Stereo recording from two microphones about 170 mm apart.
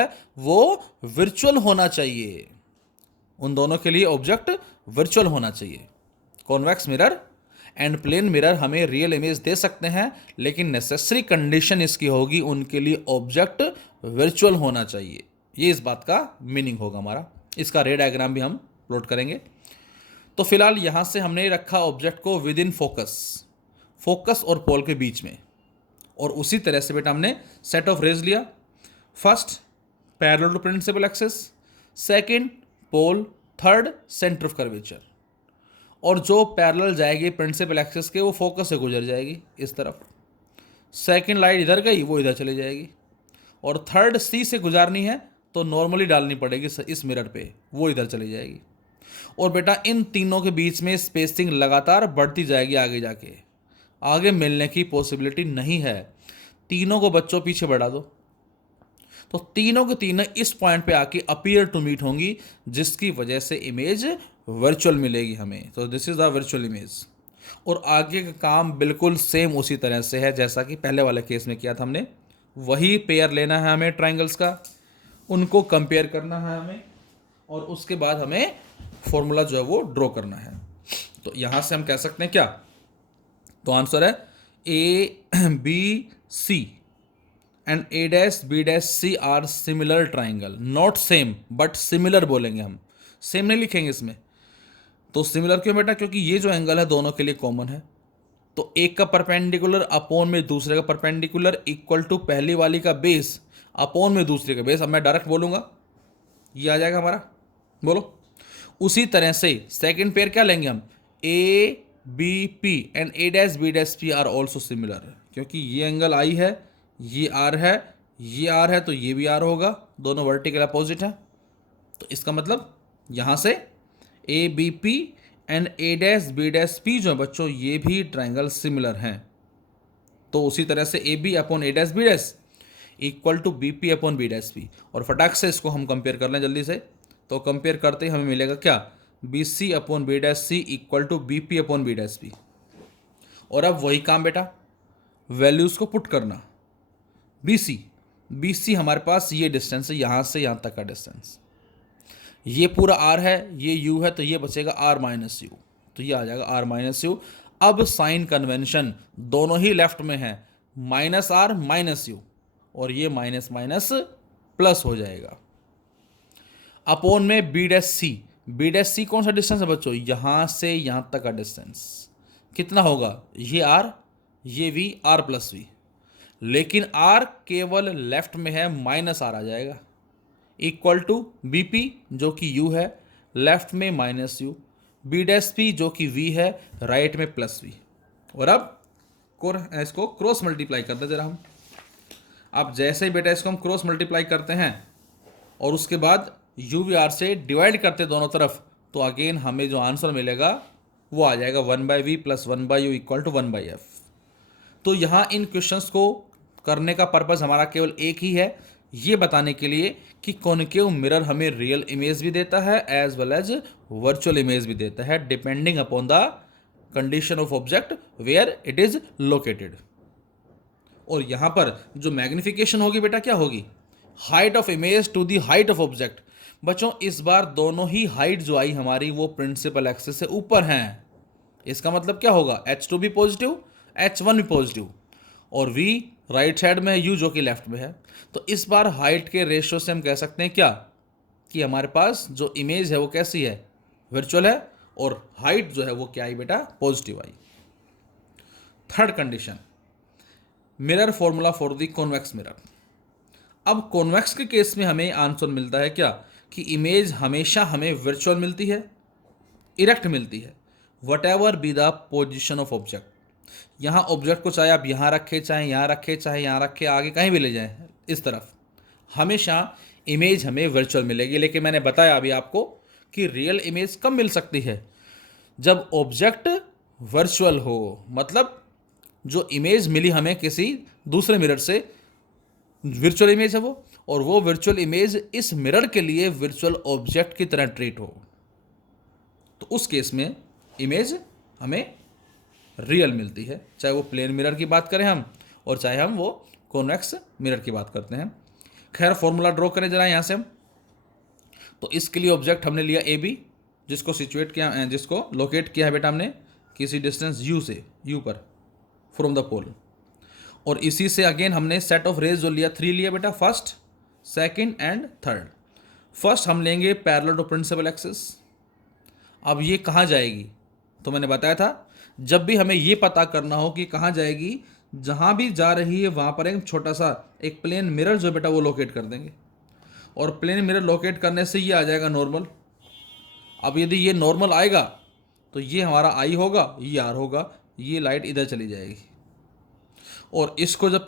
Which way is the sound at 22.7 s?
60° left (ahead or behind).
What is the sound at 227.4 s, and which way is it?
Speech, 60° left (ahead or behind).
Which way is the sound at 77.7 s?
55° left (ahead or behind).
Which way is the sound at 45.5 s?
60° left (ahead or behind).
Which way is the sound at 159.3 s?
60° left (ahead or behind).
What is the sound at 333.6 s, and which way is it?
Speech, 60° left (ahead or behind).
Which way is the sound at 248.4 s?
65° left (ahead or behind).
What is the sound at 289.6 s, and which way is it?
Speech, 65° left (ahead or behind).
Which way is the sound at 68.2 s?
55° left (ahead or behind).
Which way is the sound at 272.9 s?
60° left (ahead or behind).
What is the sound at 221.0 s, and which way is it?
Speech, 65° left (ahead or behind).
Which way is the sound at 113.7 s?
60° left (ahead or behind).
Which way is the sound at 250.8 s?
65° left (ahead or behind).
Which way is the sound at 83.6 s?
65° left (ahead or behind).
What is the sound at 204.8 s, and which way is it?
Speech, 60° left (ahead or behind).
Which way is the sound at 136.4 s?
65° left (ahead or behind).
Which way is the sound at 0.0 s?
55° left (ahead or behind).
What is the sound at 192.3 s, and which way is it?
Speech, 65° left (ahead or behind).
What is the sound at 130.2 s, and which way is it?
Speech, 65° left (ahead or behind).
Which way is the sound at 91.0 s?
60° left (ahead or behind).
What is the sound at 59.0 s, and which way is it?
Speech, 60° left (ahead or behind).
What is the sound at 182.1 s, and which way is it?
Speech, 55° left (ahead or behind).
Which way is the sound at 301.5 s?
60° left (ahead or behind).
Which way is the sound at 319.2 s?
60° left (ahead or behind).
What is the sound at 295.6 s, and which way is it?
Speech, 60° left (ahead or behind).